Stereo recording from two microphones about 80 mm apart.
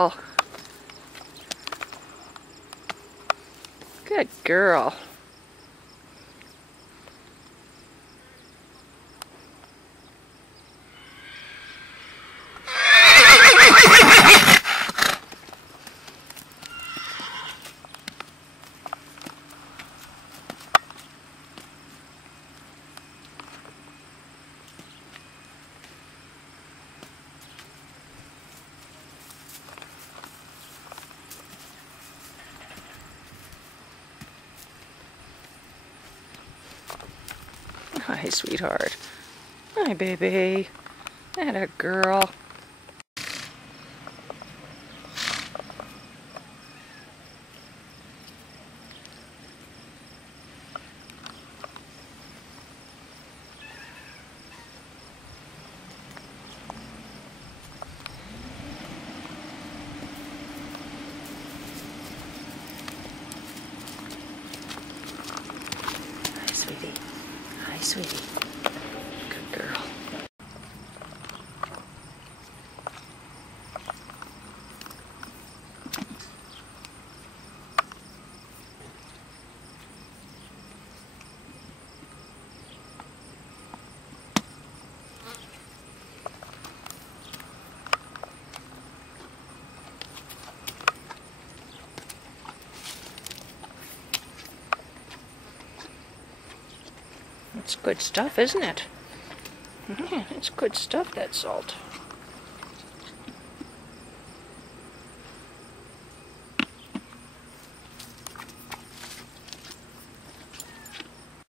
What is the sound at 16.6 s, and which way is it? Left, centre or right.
Horse, centre.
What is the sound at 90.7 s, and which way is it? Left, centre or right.
Clip-clop, centre.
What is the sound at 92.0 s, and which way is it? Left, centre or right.
Horse, centre.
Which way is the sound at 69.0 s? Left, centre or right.
Left.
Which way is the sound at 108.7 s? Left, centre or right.
Centre.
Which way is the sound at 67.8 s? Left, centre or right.
Centre.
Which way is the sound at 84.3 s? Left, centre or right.
Centre.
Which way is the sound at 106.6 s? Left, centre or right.
Centre.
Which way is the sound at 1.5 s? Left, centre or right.
Centre.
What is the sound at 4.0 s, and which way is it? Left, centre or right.
Speech, centre.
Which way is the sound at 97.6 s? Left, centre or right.
Centre.